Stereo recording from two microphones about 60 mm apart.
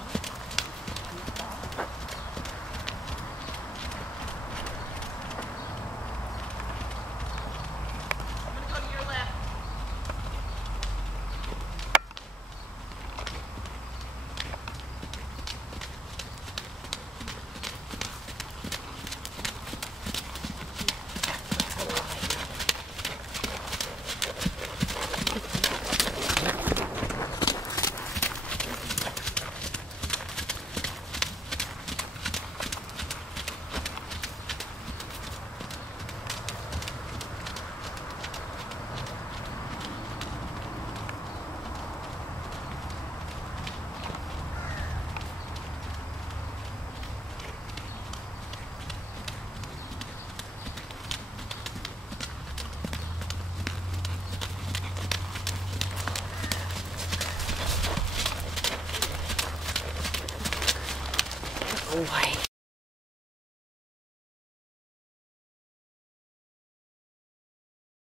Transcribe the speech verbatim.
Away.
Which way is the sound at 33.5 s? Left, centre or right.
Centre.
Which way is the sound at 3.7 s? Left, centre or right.
Centre.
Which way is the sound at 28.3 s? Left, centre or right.
Centre.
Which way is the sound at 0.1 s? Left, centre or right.
Centre.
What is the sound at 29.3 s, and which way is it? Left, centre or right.
Clip-clop, centre.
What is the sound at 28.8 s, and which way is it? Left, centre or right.
Clip-clop, centre.